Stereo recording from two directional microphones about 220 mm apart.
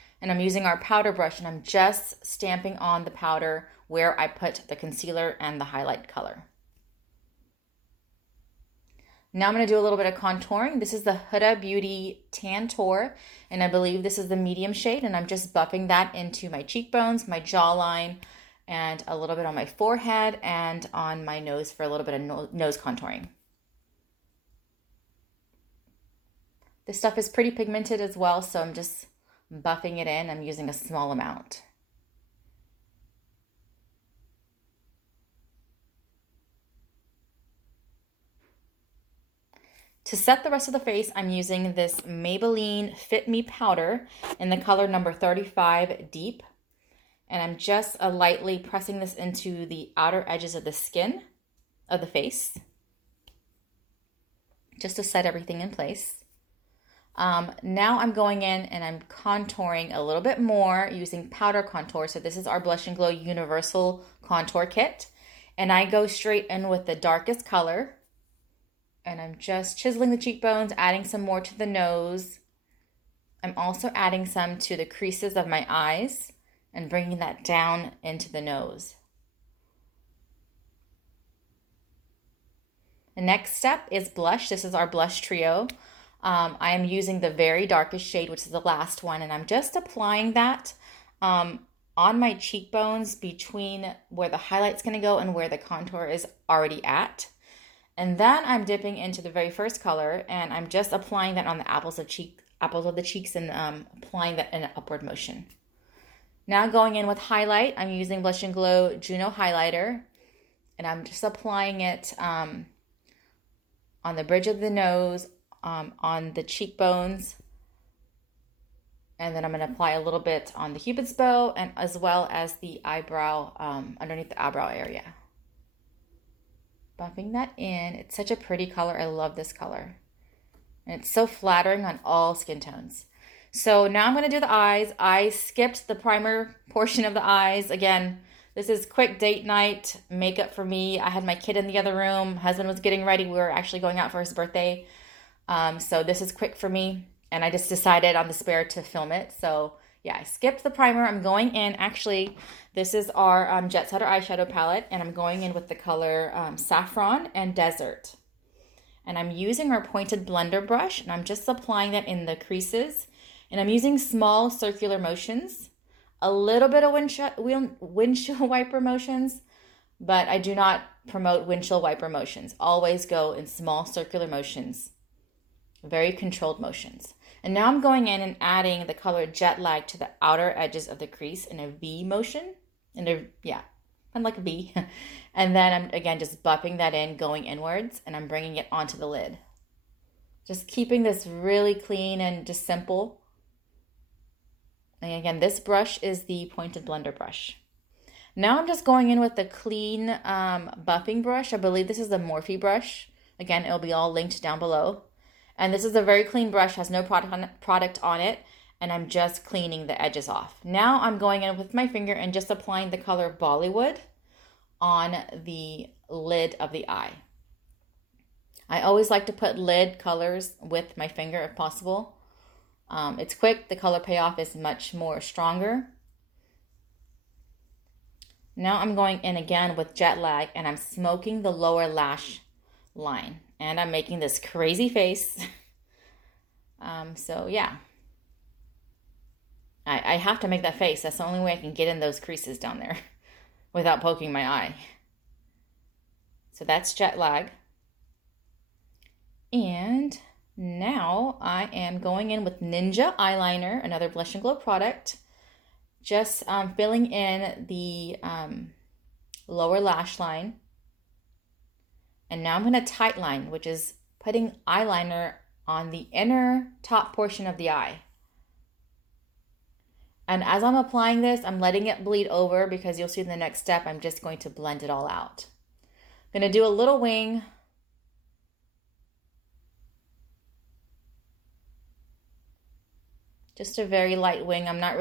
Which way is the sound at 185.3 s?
5° left (ahead or behind).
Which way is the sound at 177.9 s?
5° left (ahead or behind).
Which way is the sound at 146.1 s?
25° left (ahead or behind).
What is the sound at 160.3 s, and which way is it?
A woman's voice, 5° left (ahead or behind).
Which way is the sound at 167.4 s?
25° left (ahead or behind).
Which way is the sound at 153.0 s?
15° left (ahead or behind).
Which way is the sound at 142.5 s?
25° left (ahead or behind).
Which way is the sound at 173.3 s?
5° left (ahead or behind).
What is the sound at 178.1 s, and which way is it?
A woman's voice, 30° left (ahead or behind).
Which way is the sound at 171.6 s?
25° left (ahead or behind).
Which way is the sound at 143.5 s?
10° left (ahead or behind).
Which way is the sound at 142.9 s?
10° left (ahead or behind).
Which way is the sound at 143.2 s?
25° left (ahead or behind).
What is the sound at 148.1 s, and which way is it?
A woman's voice, 10° left (ahead or behind).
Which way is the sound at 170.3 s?
25° left (ahead or behind).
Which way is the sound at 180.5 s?
30° left (ahead or behind).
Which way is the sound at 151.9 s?
30° left (ahead or behind).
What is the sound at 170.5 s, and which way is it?
Speech, 5° left (ahead or behind).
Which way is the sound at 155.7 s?
40° left (ahead or behind).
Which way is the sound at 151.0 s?
5° left (ahead or behind).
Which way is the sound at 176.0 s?
25° left (ahead or behind).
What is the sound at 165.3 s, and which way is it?
A woman's voice, 20° left (ahead or behind).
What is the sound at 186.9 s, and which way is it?
A woman's voice, 25° left (ahead or behind).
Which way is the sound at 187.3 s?
5° left (ahead or behind).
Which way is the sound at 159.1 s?
25° left (ahead or behind).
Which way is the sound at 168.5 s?
10° left (ahead or behind).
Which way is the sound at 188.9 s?
25° left (ahead or behind).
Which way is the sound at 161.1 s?
25° left (ahead or behind).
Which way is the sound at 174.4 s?
25° left (ahead or behind).